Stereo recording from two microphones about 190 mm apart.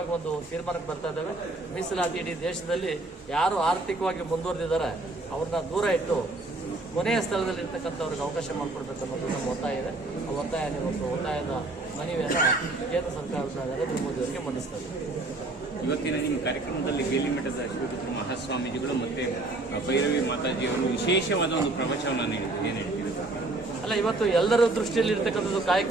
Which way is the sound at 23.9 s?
Centre (ahead or behind).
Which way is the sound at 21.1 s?
65° left (ahead or behind).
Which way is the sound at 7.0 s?
Centre (ahead or behind).